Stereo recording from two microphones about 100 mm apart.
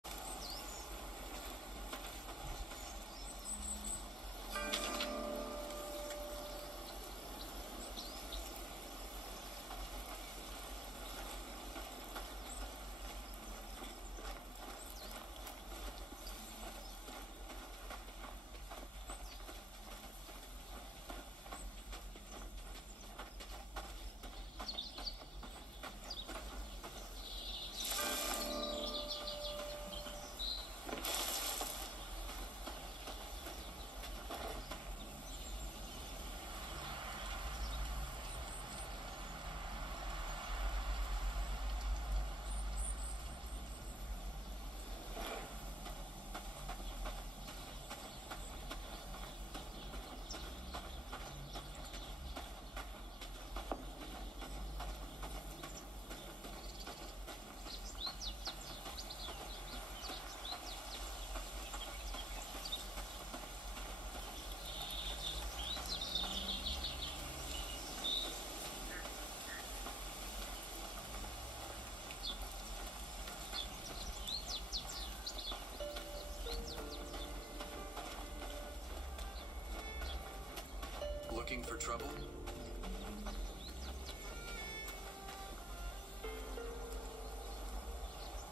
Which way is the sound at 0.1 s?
Centre (ahead or behind).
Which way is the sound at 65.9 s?
50° right (ahead or behind).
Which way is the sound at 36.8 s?
50° right (ahead or behind).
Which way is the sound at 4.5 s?
5° left (ahead or behind).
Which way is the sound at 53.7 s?
Centre (ahead or behind).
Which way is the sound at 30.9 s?
Centre (ahead or behind).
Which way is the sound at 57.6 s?
Centre (ahead or behind).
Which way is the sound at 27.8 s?
Centre (ahead or behind).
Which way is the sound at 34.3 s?
5° left (ahead or behind).